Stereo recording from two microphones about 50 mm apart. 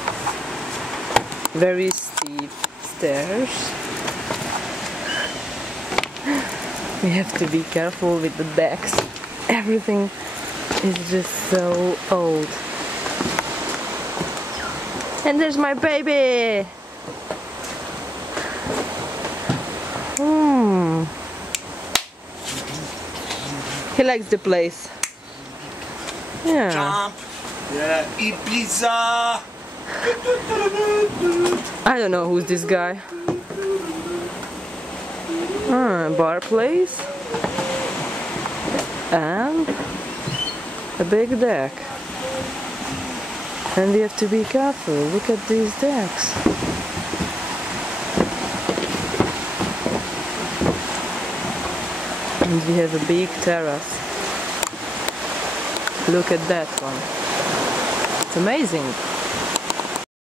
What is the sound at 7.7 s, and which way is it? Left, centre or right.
Speech, right.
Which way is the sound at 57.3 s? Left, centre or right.
Right.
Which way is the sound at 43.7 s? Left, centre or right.
Centre.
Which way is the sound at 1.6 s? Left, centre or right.
Right.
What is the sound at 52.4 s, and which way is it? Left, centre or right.
Speech, right.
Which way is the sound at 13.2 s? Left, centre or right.
Right.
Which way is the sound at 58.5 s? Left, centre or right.
Centre.